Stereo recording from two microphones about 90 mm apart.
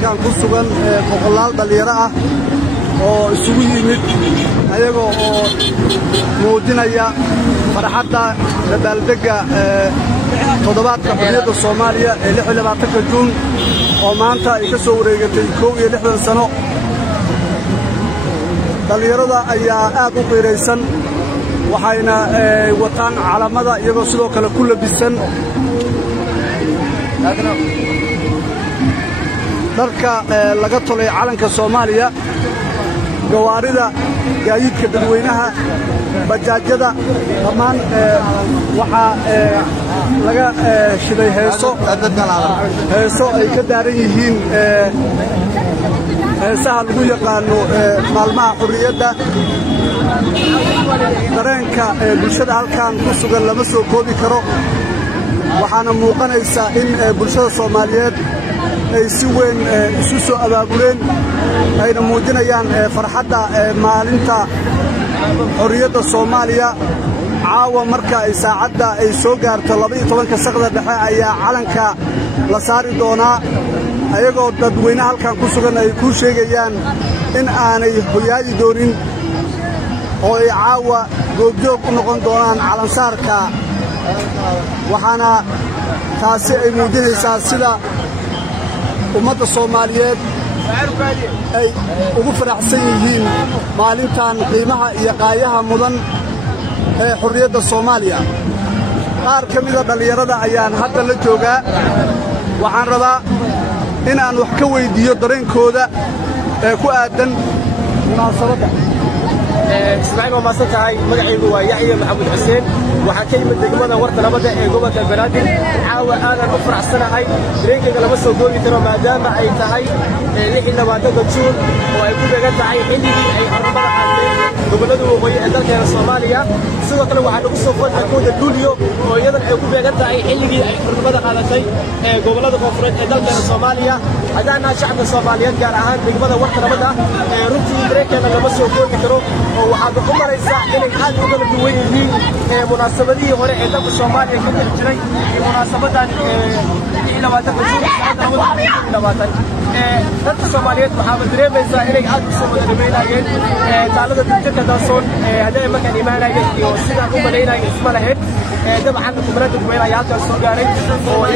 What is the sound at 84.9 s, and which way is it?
Speech, 45° right (ahead or behind).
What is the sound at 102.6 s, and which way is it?
Speech, 10° right (ahead or behind).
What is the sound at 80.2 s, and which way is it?
Speech, 40° right (ahead or behind).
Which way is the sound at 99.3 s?
55° right (ahead or behind).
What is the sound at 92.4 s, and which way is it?
Speech, 60° right (ahead or behind).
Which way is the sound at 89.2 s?
60° right (ahead or behind).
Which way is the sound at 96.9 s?
60° right (ahead or behind).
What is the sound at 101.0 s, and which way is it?
Speech, 5° right (ahead or behind).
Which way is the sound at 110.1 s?
35° left (ahead or behind).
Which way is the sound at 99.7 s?
35° right (ahead or behind).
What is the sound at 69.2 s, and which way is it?
Speech, 35° right (ahead or behind).